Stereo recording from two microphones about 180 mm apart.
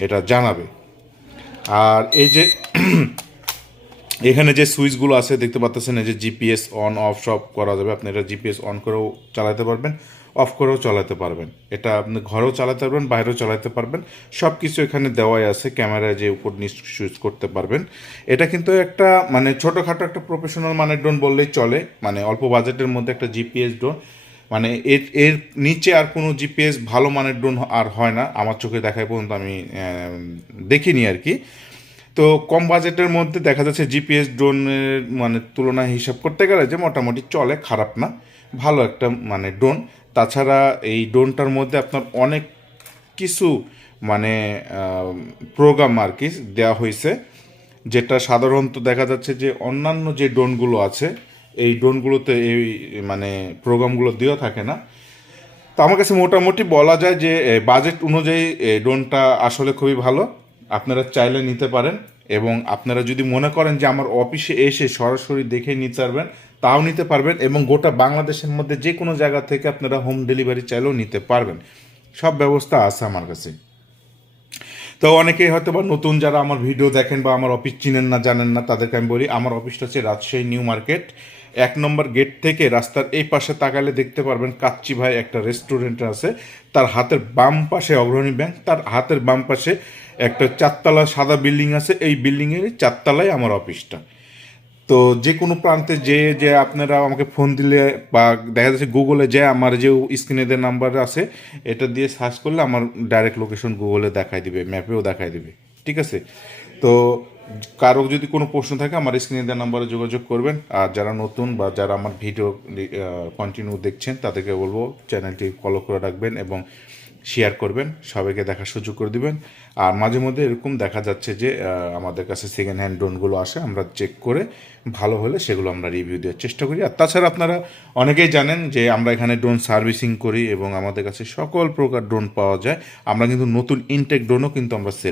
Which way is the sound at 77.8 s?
15° left (ahead or behind).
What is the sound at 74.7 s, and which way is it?
A man's voice, 5° right (ahead or behind).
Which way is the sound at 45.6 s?
5° left (ahead or behind).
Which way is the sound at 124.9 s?
15° left (ahead or behind).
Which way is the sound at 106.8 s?
20° left (ahead or behind).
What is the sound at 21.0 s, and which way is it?
Speech, 15° left (ahead or behind).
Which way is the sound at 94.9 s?
15° left (ahead or behind).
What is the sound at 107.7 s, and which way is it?
A man's voice, centre (ahead or behind).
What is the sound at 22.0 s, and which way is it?
Speech, centre (ahead or behind).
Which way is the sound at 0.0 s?
Centre (ahead or behind).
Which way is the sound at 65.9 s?
5° right (ahead or behind).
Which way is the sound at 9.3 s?
10° left (ahead or behind).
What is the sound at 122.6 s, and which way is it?
Speech, 15° left (ahead or behind).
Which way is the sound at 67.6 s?
30° left (ahead or behind).